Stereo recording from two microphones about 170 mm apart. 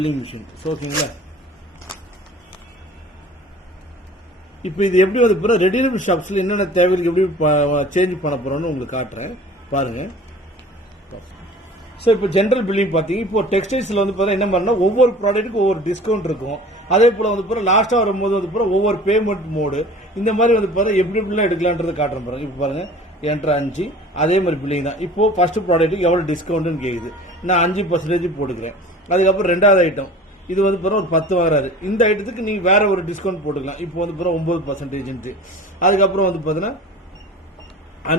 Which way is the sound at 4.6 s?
45° left (ahead or behind).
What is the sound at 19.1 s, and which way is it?
A man's voice, 45° left (ahead or behind).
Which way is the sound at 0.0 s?
35° left (ahead or behind).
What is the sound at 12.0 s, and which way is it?
Speech, 35° left (ahead or behind).